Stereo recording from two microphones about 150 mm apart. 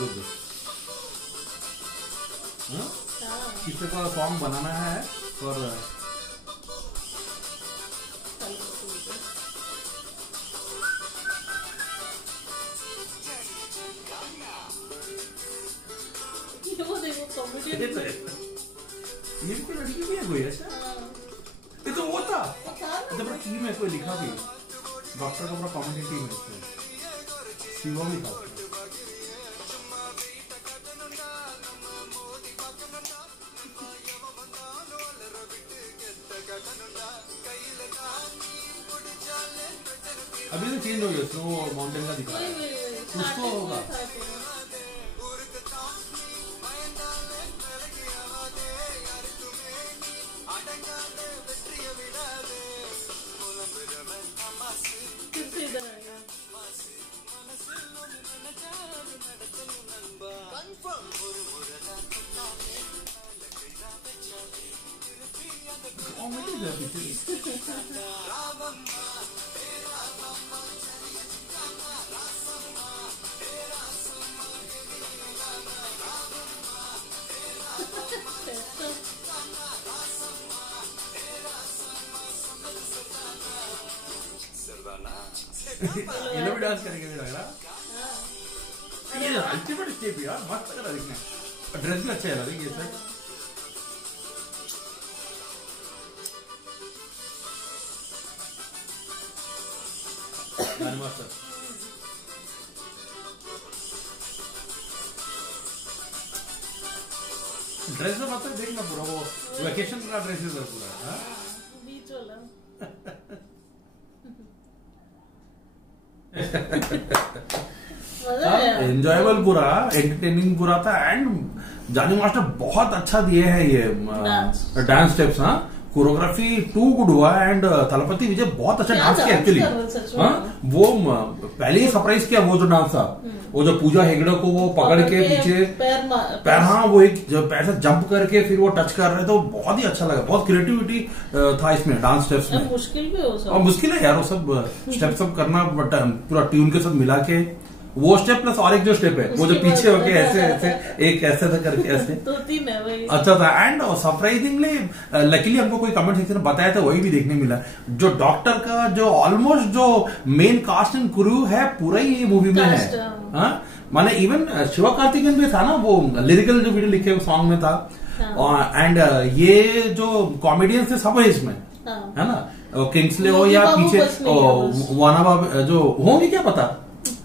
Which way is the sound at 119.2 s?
15° right (ahead or behind).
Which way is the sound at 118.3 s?
30° left (ahead or behind).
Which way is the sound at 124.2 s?
30° left (ahead or behind).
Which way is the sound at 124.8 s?
10° right (ahead or behind).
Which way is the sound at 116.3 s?
15° right (ahead or behind).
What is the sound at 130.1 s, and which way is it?
Speech, 10° right (ahead or behind).